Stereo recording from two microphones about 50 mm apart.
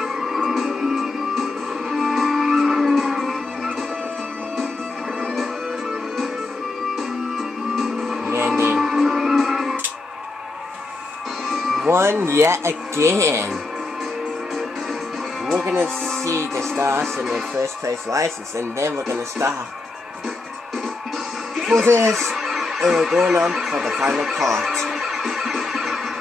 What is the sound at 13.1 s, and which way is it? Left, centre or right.
Music, right.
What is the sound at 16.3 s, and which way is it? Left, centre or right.
Music, right.